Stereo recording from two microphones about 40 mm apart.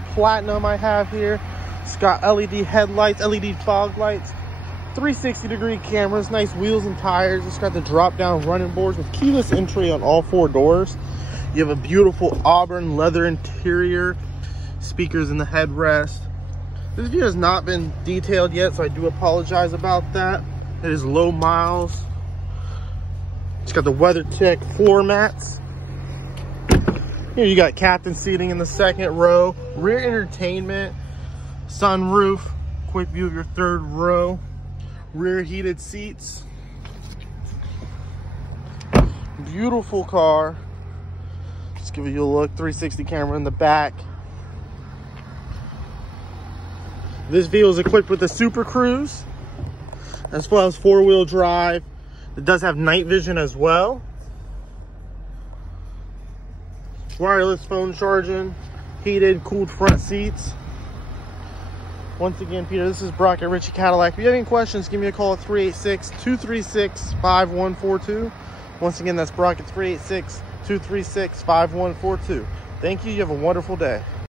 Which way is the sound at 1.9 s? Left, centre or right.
Right.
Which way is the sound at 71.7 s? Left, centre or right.
Centre.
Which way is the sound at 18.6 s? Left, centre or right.
Right.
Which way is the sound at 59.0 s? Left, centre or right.
Right.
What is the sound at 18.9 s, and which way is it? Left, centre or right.
Speech, right.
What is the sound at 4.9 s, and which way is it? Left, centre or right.
Speech, right.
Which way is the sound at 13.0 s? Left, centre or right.
Right.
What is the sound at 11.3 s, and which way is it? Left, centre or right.
Speech, right.